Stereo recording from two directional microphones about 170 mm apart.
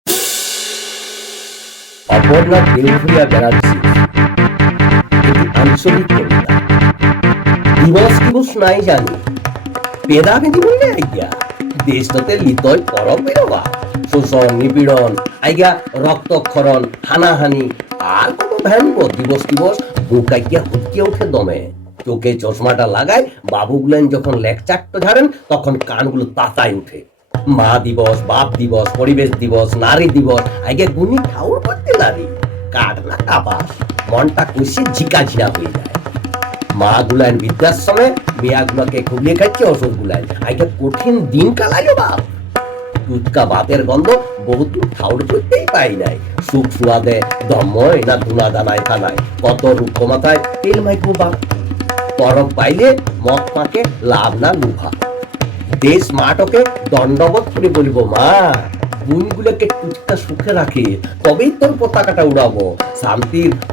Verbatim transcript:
অপর্ণা দিলঘুরিয়া ব্যানার্জি একটি আঞ্চলিক কবিতা। দিবস দিবস নাই জানি পেদা পেদি বললে আজ্ঞা দেশটাতে লিতয় পরব বেরোবা শোষণ নিপীড়ন আজ্ঞা রক্তক্ষরণ হানাহানি আর কত ভ্যানব দিবস দিবস বুকাইয়া হুটকে উঠে দমে। চোখে চশমাটা লাগায় বাবুগুলেন যখন লেকচারটা ঝাড়েন তখন কানগুলো তাতায় উঠে। মা দিবস, বাপ দিবস, পরিবেশ দিবস, নারী দিবস আগে গুনি ঠাউর করতে নারী কাঠ না কাপাস মনটা কুশি ঝিকা ঝিরা হয়ে যায়। মা গুলান বৃদ্ধাশ্রমে মেয়া গুলাকে খুবলিয়ে খাচ্ছে ওষুধ গুলান আগে কঠিন দিন কালাইও বাপ। টুটকা বাতের গন্ধ বহুত ঠাউর করতেই পাই নাই। সুখ সুয়াদে দময় না ধুনা দানায় খানায় কত রুক্ষ মাথায় তেল মাইকো বাপ। পরব পাইলে মদ পাকে লাভ না লুভা। দেশ মাটকে দণ্ডবত করে বলিব মা বুনগুলোকে টুটকা সুখে রাখি তবেই তোর পতাকাটা উড়াবো। শান্তির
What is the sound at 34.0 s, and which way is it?
Speech, 20° left (ahead or behind).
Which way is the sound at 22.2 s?
15° left (ahead or behind).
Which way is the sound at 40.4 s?
20° left (ahead or behind).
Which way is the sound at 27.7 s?
15° left (ahead or behind).